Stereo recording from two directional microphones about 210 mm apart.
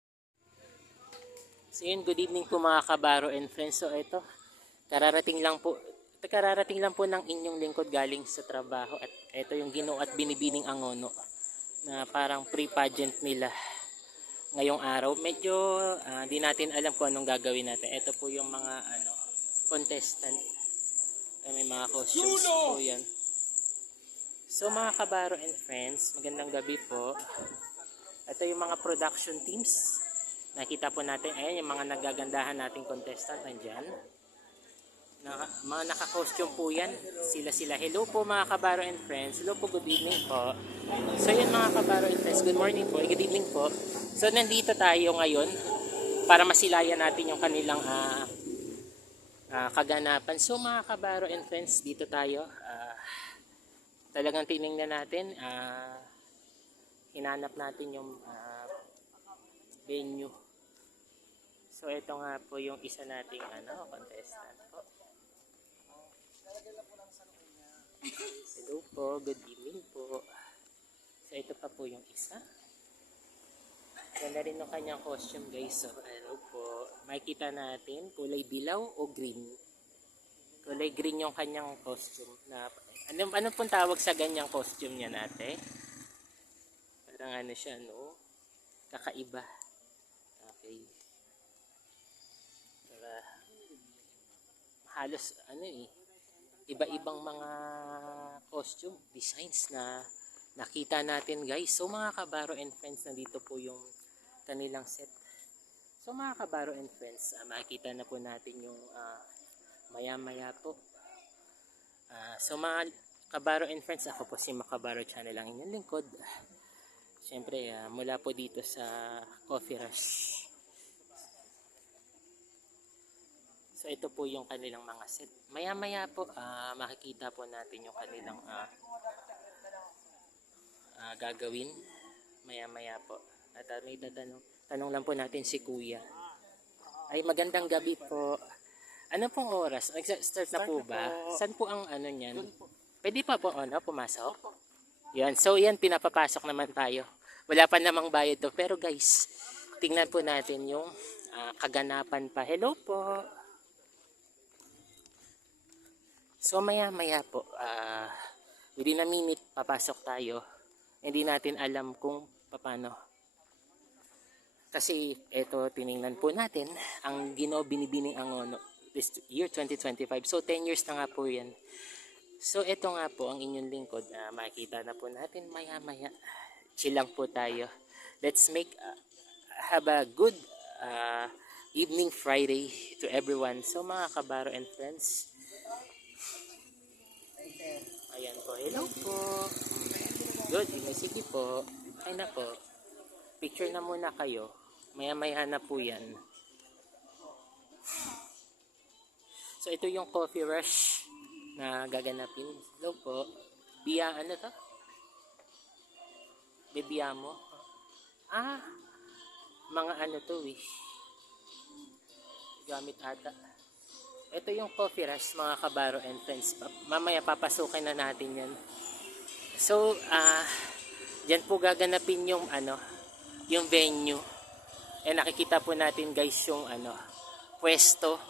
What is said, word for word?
So yun, good evening po mga kabaro and friends. So ito, kararating lang po, kararating lang po ng inyong lingkod galing sa trabaho. At ito yung Ginoo at Binibining Angono na parang pre-pageant nila ngayong araw. Medyo uh, di natin alam kung anong gagawin natin. Ito po yung mga ano contestant. Ay, may mga costumes po yan. So mga kabaro and friends, magandang gabi po. Ito yung mga production teams. Nakita po natin, ayan yung mga nagagandahan nating contestant nandyan. Na, mga naka-costume po yan. Sila-sila. Hello po mga kabaro and friends. Hello po, good evening po. So yun mga kabaro and friends, good morning po, good evening po. So nandito tayo ngayon para masilayan natin yung kanilang uh, uh, kaganapan. So mga kabaro and friends, dito tayo. Uh, talagang tinignan natin, uh, hinanap natin yung uh, venue. So ito nga po yung isa nating ano, contestant po. Hello po, good evening po. So ito pa po yung isa. Ganda rin yung kanyang costume guys. So hello po. Makikita natin kulay dilaw o green. Kulay green yung kanyang costume. Na, ano, ano pong tawag sa ganyang costume niya natin? Parang ano siya no? Kakaiba. Okay. Para halos ano eh, iba-ibang mga costume designs na nakita natin guys. So mga kabaro and friends, nandito po yung kanilang set. So mga kabaro and friends, uh, makikita na po natin yung uh, maya-maya po. Uh, so mga kabaro and friends, ako po si Makabaro Channel, ang inyong lingkod. Siyempre, uh, mula po dito sa Coffee Rush. So, ito po yung kanilang mga set. Maya-maya po, uh, makikita po natin yung kanilang uh, uh, gagawin. Maya-maya po. At uh, may tatanong, tanong lang po natin si Kuya. Ay, magandang gabi po. Ano pong oras? Nag-start na po ba? Saan po ang ano niyan? Pwede pa po, ano, pumasok? Yan. So, yan, pinapapasok naman tayo. Wala pa namang bayad to. Pero guys, tingnan po natin yung uh, kaganapan pa. Hello po. So, maya-maya po, uh, within a minute, papasok tayo. Hindi natin alam kung paano. Kasi, eto, tinignan po natin ang Ginoo Binibining Angono this year twenty twenty-five. So, ten years na nga po yan. So, ito nga po ang inyong lingkod. Uh, makikita na po natin maya-maya. Chill lang po tayo. Let's make, uh, have a good uh, evening Friday to everyone. So, mga kabaro and friends. Ayan po. Hello po. Good evening. Sige po. Ay na po. Picture na muna kayo. Maya-maya na po yan. So, ito yung Coffee Rush na gaganapin. Hello po. Biya, ano to? Bibiya mo? Ah, mga ano to eh. Gamit ata. Ito yung Coffee Rush mga kabaro and friends. Mamaya papasukin na natin yan. So, ah, uh, dyan po gaganapin yung ano, yung venue. Eh nakikita po natin guys yung ano, pwesto.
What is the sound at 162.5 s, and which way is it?
Speech, 30° right (ahead or behind).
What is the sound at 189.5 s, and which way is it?
Vehicle, 50° right (ahead or behind).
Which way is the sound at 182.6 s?
Centre (ahead or behind).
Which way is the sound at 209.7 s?
10° right (ahead or behind).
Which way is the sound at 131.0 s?
Centre (ahead or behind).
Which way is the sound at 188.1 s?
10° right (ahead or behind).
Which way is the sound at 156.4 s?
10° right (ahead or behind).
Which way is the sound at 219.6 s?
5° right (ahead or behind).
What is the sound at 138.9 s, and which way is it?
Speech, 5° right (ahead or behind).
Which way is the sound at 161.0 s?
10° right (ahead or behind).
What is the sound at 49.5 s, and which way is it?
Speech, 10° left (ahead or behind).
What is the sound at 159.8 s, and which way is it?
Speech, 5° right (ahead or behind).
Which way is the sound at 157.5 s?
Centre (ahead or behind).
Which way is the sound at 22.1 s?
25° left (ahead or behind).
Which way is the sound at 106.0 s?
15° right (ahead or behind).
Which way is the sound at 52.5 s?
Centre (ahead or behind).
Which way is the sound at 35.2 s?
Centre (ahead or behind).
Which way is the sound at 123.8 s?
5° right (ahead or behind).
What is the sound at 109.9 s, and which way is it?
Cricket, 20° right (ahead or behind).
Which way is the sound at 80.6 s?
10° right (ahead or behind).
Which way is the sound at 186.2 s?
Centre (ahead or behind).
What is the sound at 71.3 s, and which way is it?
Speech, 5° right (ahead or behind).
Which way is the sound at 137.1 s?
15° right (ahead or behind).